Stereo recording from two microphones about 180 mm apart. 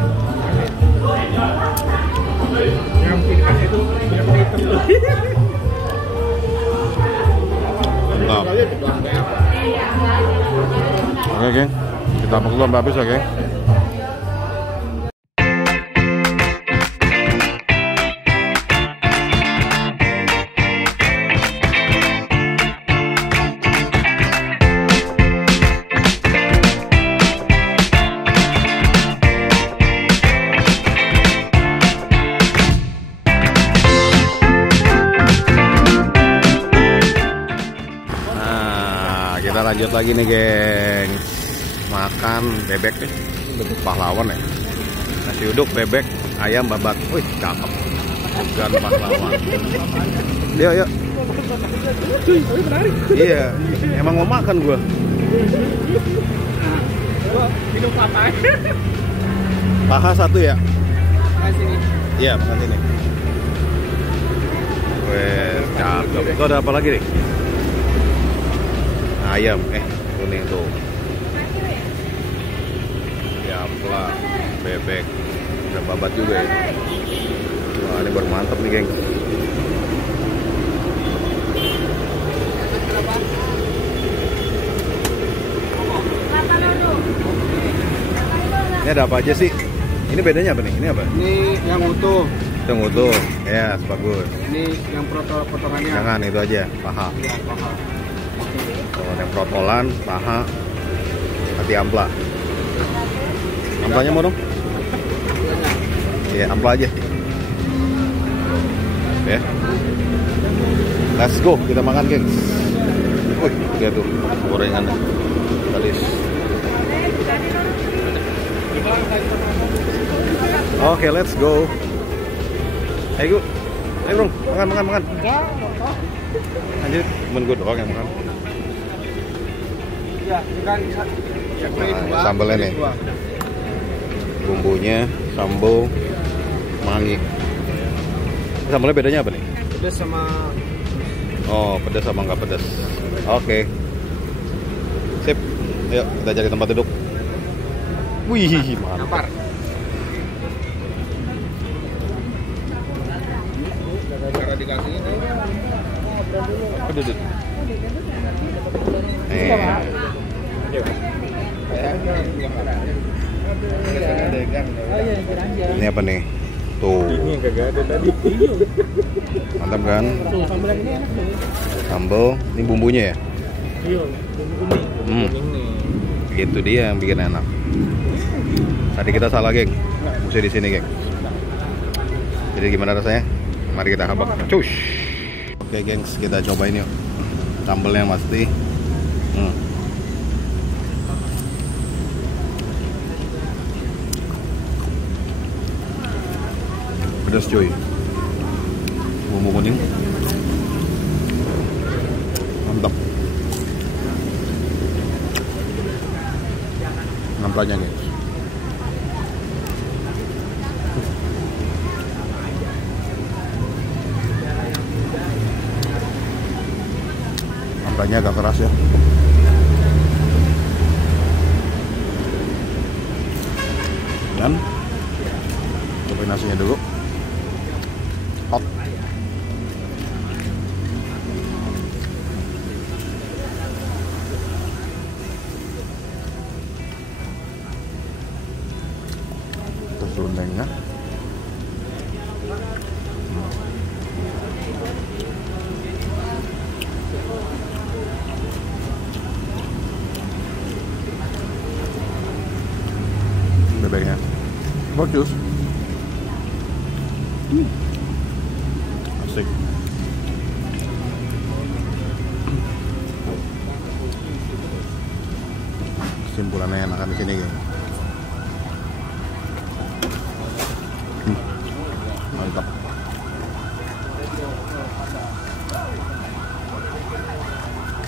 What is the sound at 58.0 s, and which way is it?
Speech, 65° right (ahead or behind).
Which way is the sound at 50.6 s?
20° left (ahead or behind).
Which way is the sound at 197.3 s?
50° left (ahead or behind).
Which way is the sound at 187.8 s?
50° left (ahead or behind).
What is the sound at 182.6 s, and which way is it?
Speech, 10° left (ahead or behind).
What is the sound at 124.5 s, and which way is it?
Speech, 15° left (ahead or behind).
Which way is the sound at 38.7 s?
10° left (ahead or behind).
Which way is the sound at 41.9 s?
20° left (ahead or behind).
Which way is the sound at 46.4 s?
15° left (ahead or behind).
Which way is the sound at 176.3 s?
10° left (ahead or behind).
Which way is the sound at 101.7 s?
15° left (ahead or behind).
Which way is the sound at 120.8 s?
10° left (ahead or behind).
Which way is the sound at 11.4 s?
30° left (ahead or behind).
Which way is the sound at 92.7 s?
10° left (ahead or behind).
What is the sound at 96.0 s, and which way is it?
Speech, 15° left (ahead or behind).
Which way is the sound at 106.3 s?
15° left (ahead or behind).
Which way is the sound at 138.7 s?
5° left (ahead or behind).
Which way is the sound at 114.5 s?
10° left (ahead or behind).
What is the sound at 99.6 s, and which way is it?
Speech, 10° left (ahead or behind).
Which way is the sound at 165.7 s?
5° left (ahead or behind).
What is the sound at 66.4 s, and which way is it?
Speech, 5° left (ahead or behind).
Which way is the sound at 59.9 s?
30° left (ahead or behind).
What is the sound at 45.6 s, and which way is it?
Speech, 10° left (ahead or behind).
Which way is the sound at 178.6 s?
10° left (ahead or behind).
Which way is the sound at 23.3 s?
Centre (ahead or behind).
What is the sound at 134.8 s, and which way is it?
Speech, 5° left (ahead or behind).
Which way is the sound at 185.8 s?
40° left (ahead or behind).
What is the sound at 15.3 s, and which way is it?
Music, centre (ahead or behind).